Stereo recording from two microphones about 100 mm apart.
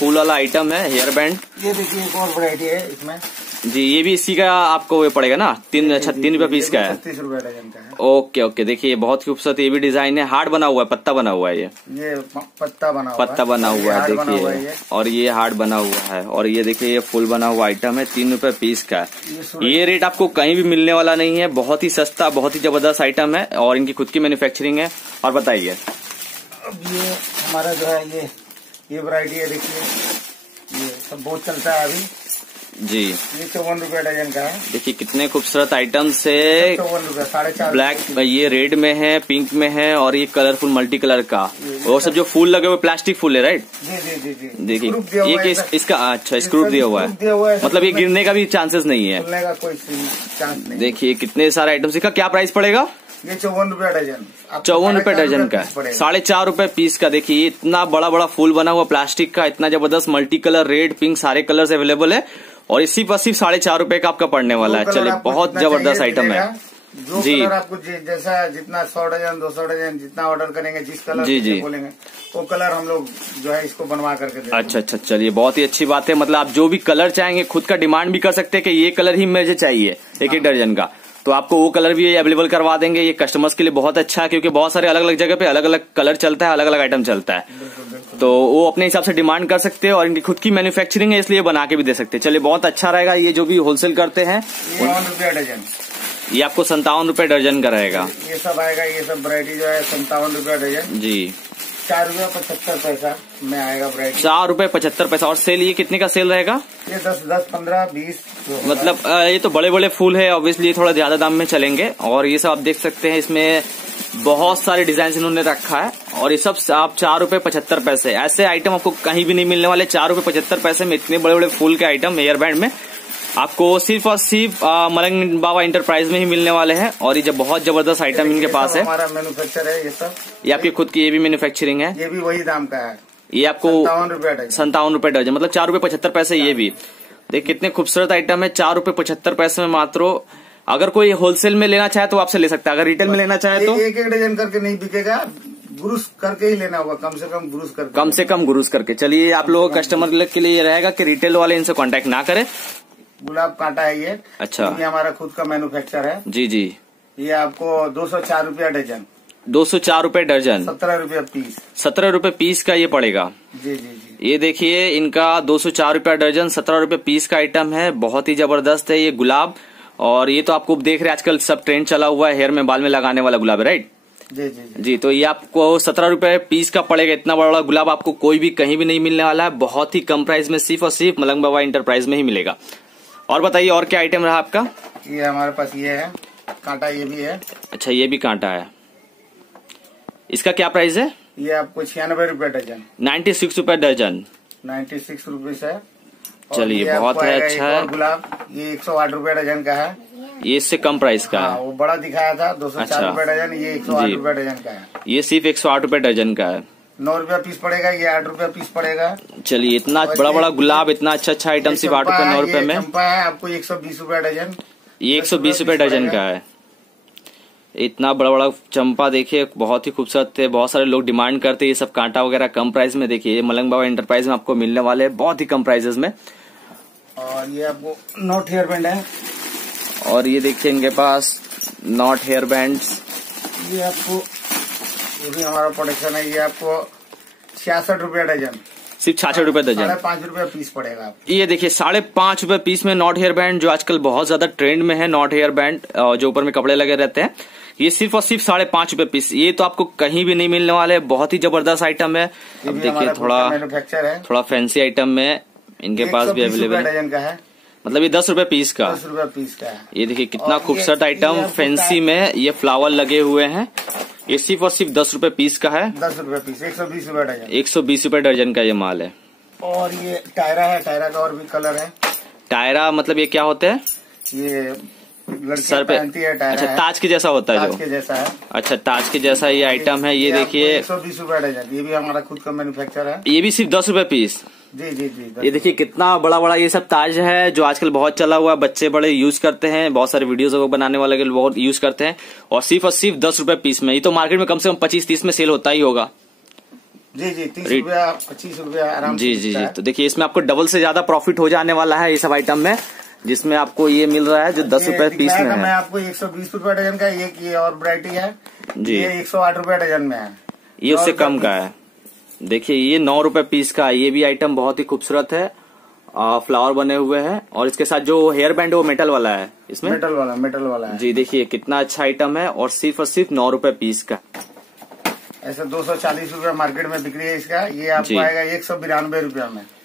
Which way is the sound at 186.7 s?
Centre (ahead or behind).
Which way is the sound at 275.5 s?
Centre (ahead or behind).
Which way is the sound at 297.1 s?
Centre (ahead or behind).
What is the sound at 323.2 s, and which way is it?
Speech, 30° right (ahead or behind).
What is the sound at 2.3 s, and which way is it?
Speech, 20° left (ahead or behind).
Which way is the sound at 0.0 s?
10° right (ahead or behind).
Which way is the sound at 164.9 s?
5° right (ahead or behind).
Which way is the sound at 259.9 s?
Centre (ahead or behind).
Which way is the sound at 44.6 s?
5° right (ahead or behind).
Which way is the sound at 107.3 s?
15° left (ahead or behind).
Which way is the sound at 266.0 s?
Centre (ahead or behind).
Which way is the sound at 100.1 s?
5° right (ahead or behind).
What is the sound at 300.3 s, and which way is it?
Speech, 20° right (ahead or behind).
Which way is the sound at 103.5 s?
Centre (ahead or behind).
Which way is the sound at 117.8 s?
10° right (ahead or behind).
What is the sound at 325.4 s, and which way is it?
A man's voice, 10° left (ahead or behind).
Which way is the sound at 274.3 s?
20° right (ahead or behind).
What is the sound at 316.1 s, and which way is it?
Speech, 20° right (ahead or behind).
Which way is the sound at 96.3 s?
5° right (ahead or behind).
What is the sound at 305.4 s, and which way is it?
Speech, 15° right (ahead or behind).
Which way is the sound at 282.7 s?
10° right (ahead or behind).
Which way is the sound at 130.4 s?
5° right (ahead or behind).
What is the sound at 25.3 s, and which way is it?
Speech, 25° right (ahead or behind).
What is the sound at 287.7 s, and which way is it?
Speech, centre (ahead or behind).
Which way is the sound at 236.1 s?
Centre (ahead or behind).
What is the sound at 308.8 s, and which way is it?
Speech, 5° right (ahead or behind).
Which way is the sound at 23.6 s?
5° right (ahead or behind).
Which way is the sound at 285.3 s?
20° left (ahead or behind).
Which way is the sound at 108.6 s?
5° right (ahead or behind).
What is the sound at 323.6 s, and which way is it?
Speech, 20° right (ahead or behind).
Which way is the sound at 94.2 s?
35° right (ahead or behind).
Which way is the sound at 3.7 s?
10° right (ahead or behind).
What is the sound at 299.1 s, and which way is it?
Speech, 10° left (ahead or behind).